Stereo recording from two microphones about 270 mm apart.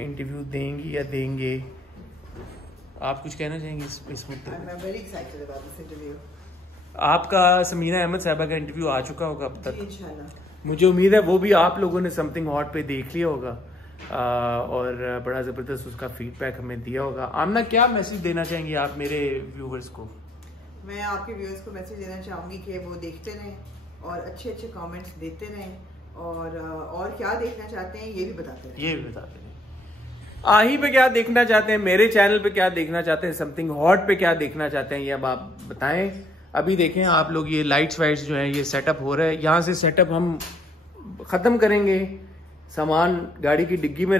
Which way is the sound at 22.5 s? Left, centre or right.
Centre.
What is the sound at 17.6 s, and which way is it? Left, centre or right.
A man's voice, left.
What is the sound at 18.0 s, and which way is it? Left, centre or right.
A man's voice, centre.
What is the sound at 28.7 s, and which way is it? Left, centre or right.
A man's voice, centre.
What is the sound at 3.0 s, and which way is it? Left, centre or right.
Speech, centre.